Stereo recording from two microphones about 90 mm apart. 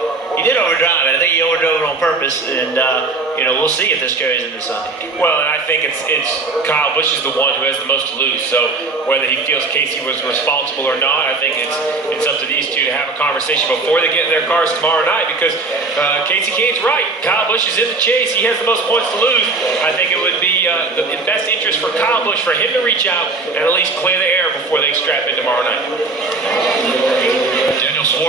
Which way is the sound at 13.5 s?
15° left (ahead or behind).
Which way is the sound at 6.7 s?
20° left (ahead or behind).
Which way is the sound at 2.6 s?
20° left (ahead or behind).